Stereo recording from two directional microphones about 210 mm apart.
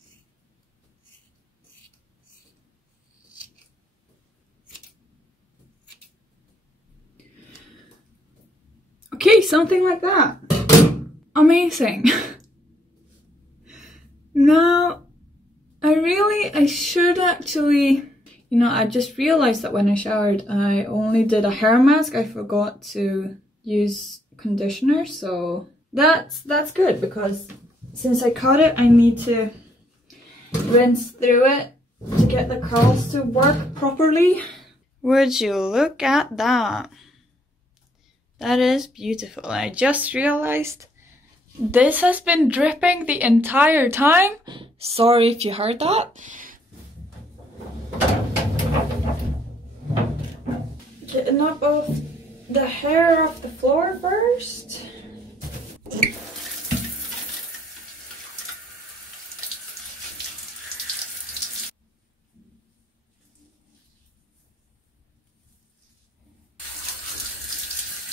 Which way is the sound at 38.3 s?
Centre (ahead or behind).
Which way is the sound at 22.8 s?
Centre (ahead or behind).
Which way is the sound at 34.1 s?
10° left (ahead or behind).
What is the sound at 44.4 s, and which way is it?
Speech, 25° right (ahead or behind).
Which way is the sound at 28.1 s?
Centre (ahead or behind).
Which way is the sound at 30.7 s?
35° left (ahead or behind).